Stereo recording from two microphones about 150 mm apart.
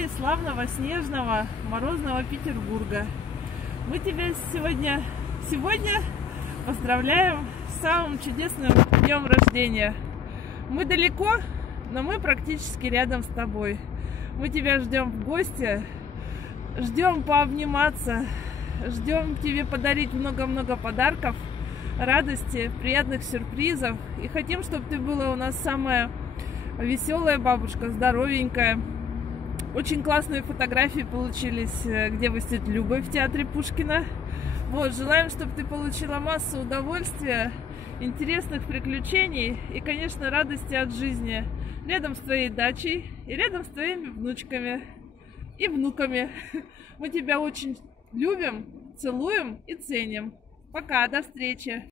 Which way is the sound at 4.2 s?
10° right (ahead or behind).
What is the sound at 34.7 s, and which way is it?
Speech, 20° right (ahead or behind).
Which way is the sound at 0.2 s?
10° right (ahead or behind).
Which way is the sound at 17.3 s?
20° right (ahead or behind).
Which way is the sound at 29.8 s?
20° right (ahead or behind).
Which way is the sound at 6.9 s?
15° right (ahead or behind).